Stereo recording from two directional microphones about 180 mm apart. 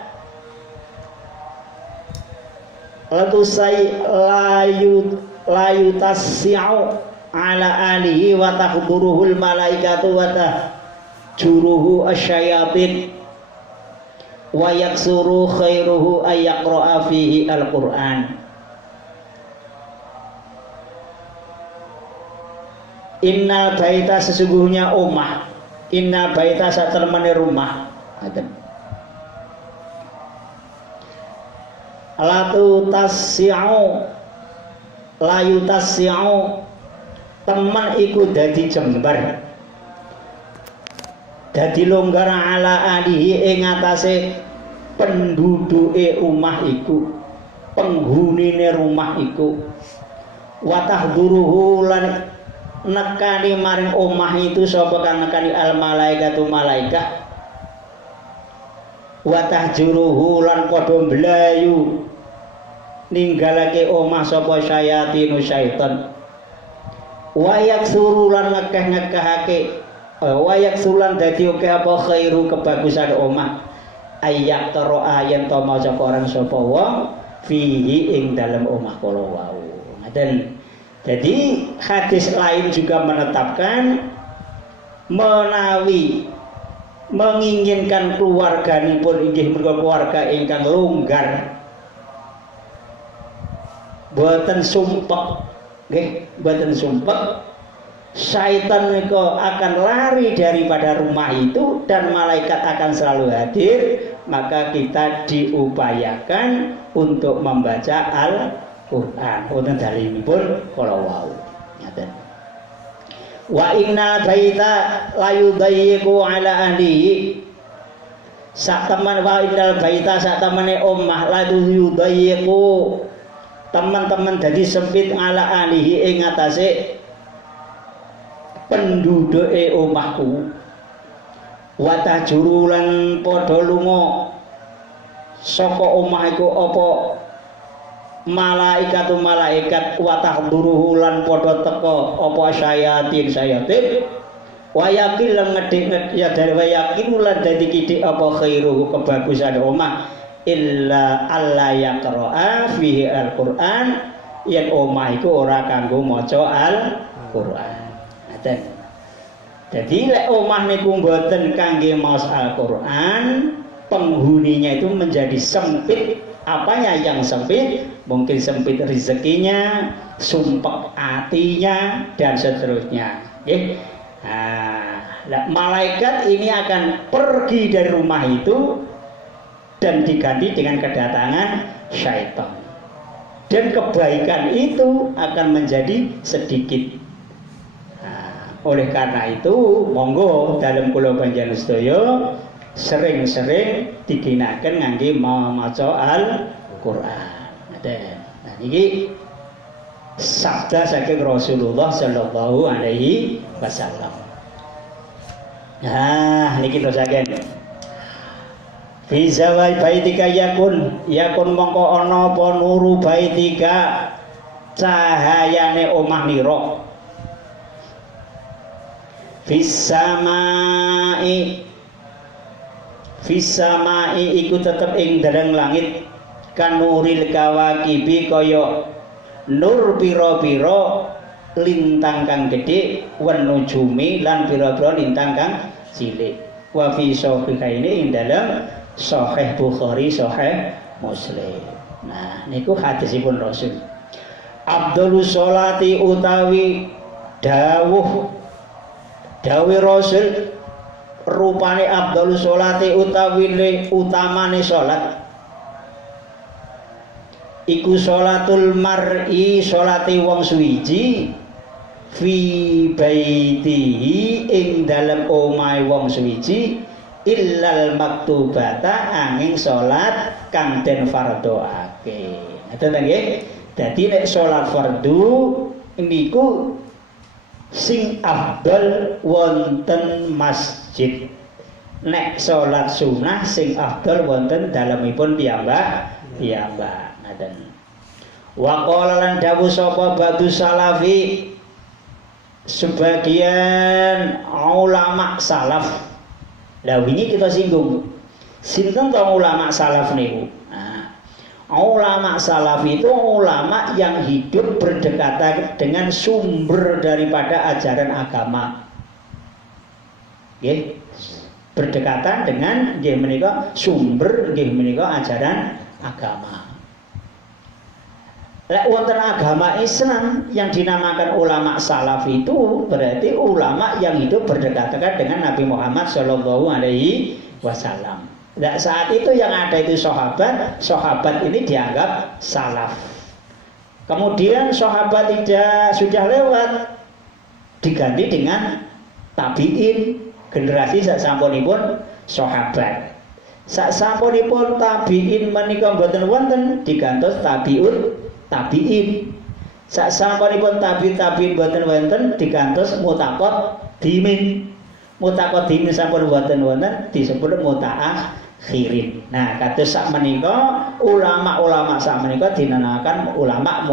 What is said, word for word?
Latusai layu layu tasyau ala alihi wa takhduruhul malaikatu wa tahjuruhu asyayatin wa yaksuru khairuhu ayyaqra'a fihi al-Qur'an. Inna baita sesungguhnya omah, inna baita satemene rumah. Latu tasyau layu tasyau teman iku dadi jembar dadi longgar ala alihi ing atase penduduke omah iku, penghunine rumah iku, wa tahduruhu lan nekani maring omah itu sapa kang nekani al malaikatu malaikat, wa tahjuruhu lan padha mblayu ninggalake omah sapa syayatinu syaitan, wa yaksuru lan ngekeh-ngekehake wa yaksulan dadi oke apa khairu kebagusan omah ayyak taro ayen to maca Quran sapa wong fihi ing dalem omah kala wau. Ngaten. Jadi hadis lain juga menetapkan menawi menginginkan keluarganipun inggih menika keluarga ingkang longgar, boten sumpek, nggih, boten sumpek, syaitan menika akan lari daripada rumah itu dan malaikat akan selalu hadir, maka kita diupayakan untuk membaca Al-Qur'an. Wonten dalilipun kala wau. Ngaten. Wa inna baita la yudayyiqu ala ahlihi. Sak teman wa innal baita sak temene omah la yudayyiqu teman-teman dadi sempit ala ahlihi ing atase penduduke omahku. Wa tajurulan padha lunga saka omah iku apa malaikatu malaikat, wa tahduruhu lan padha teka apa syayatin syayatin, wa yakin lan ngedhek ya dari wa yakin lan dadi kidik apa khairuhu kebagusan omah illa alla yaqra'a fihi al-Qur'an, yen omah iku ora kanggo maca Al-Qur'an. Ngaten. Jadi lek omah niku mboten kangge maos Al-Qur'an, penghuninya itu menjadi sempit. Apanya yang sempit? Mungkin sempit rezekinya, sumpek hatinya, dan seterusnya. Okay? Nah, malaikat ini akan pergi dari rumah itu dan diganti dengan kedatangan syaitan. Dan kebaikan itu akan menjadi sedikit. Nah, oleh karena itu, monggo dalam kula panjenengan sedaya sering-sering diginaken ngangge maca Al-Qur'an. Nah, iki sabda saking Rasulullah sallallahu alaihi wasallam. Nah, niki terusaken. Fi zawai baitika yakun, yakun mongko ana apa nuru baitika cahayane omah nira. Fis samai, fis samai iku tetep ing dereng langit, kanuril kawakibi kaya nur piro-piro lintang kang gede, wan nujumi lan piro-piro lintang kang cilik. Wa fi sahihaini ing dalam Sahih Bukhari, Sahih Muslim. Nah, niku hadisipun Rasul. Abdulus sholati utawi dawuh dawuh Rasul rupane Abdulus sholati utawi utamane salat iku sholatul mar'i sholati wong suwiji fi baitihi ing dalem omahe wong suwiji illal maktubata angin sholat kang den fardhoake. Ngoten nggih. Dadi nek sholat fardu niku sing afdal wonten masjid. Nek sholat sunah sing afdal wonten dalemipun piyambak piyambak. Ngaten. Wa qala lan dawuh sapa ba'du salafi sebagian ulama salaf. Lah wingi kita singgung sinten to ulama salaf niku. Nah, ulama salaf itu ulama yang hidup berdekatan dengan sumber daripada ajaran agama. Nggih, berdekatan dengan nggih menika sumber nggih menika ajaran agama. Lek wonten agama Islam yang dinamakan ulama salaf itu berarti ulama yang hidup berdekatan dengan Nabi Muhammad Shallallahu Alaihi Wasallam. Nah, saat itu yang ada itu sahabat, sahabat ini dianggap salaf. Kemudian sahabat tidak sudah lewat, diganti dengan tabiin, generasi sasampunipun sahabat. Sasampunipun tabiin menika mboten wonten, digantos tabiun tabiin. Sasampunipun tabiin tabiin mboten wonten, digantos mutaqad dimin. Mutaqad dimin sampun wonten wonten disebut mutaakhirin. Nah, kados sak menika ulama-ulama sak menika dinamakan ulama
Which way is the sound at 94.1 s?
45° right (ahead or behind).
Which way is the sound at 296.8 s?
40° right (ahead or behind).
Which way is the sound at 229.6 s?
40° right (ahead or behind).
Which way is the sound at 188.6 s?
45° right (ahead or behind).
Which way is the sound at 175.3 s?
45° right (ahead or behind).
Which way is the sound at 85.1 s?
45° right (ahead or behind).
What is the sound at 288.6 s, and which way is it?
Speech, 45° right (ahead or behind).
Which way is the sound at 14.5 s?
45° right (ahead or behind).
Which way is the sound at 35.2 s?
40° right (ahead or behind).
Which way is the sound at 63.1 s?
45° right (ahead or behind).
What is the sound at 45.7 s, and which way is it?
A man's voice, 45° right (ahead or behind).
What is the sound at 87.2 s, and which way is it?
A man's voice, 45° right (ahead or behind).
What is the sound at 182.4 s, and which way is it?
Speech, 45° right (ahead or behind).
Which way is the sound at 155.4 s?
45° right (ahead or behind).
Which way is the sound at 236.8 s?
40° right (ahead or behind).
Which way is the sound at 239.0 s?
40° right (ahead or behind).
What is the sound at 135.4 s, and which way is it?
Speech, 45° right (ahead or behind).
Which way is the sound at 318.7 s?
40° right (ahead or behind).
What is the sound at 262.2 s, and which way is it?
A man's voice, 40° right (ahead or behind).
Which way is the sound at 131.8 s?
45° right (ahead or behind).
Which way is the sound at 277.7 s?
40° right (ahead or behind).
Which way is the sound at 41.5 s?
45° right (ahead or behind).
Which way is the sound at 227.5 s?
40° right (ahead or behind).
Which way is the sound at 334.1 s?
40° right (ahead or behind).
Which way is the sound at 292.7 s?
40° right (ahead or behind).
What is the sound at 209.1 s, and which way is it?
A man's voice, 40° right (ahead or behind).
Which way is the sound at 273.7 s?
40° right (ahead or behind).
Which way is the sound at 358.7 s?
40° right (ahead or behind).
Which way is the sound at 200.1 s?
45° right (ahead or behind).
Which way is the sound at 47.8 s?
45° right (ahead or behind).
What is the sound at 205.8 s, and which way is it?
Speech, 45° right (ahead or behind).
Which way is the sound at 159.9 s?
45° right (ahead or behind).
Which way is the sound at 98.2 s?
45° right (ahead or behind).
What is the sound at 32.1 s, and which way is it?
A man's voice, 40° right (ahead or behind).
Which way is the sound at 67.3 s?
45° right (ahead or behind).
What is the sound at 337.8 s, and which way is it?
Speech, 40° right (ahead or behind).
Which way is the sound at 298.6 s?
40° right (ahead or behind).